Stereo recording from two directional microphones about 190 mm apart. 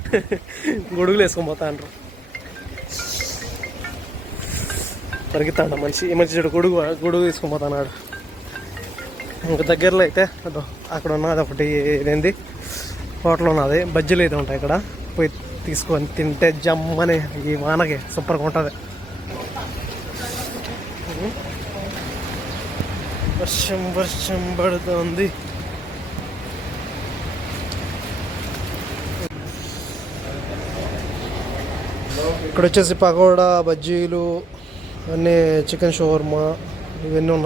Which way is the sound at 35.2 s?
5° right (ahead or behind).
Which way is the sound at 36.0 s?
25° right (ahead or behind).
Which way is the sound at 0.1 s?
5° left (ahead or behind).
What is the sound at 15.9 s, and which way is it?
Speech, 10° left (ahead or behind).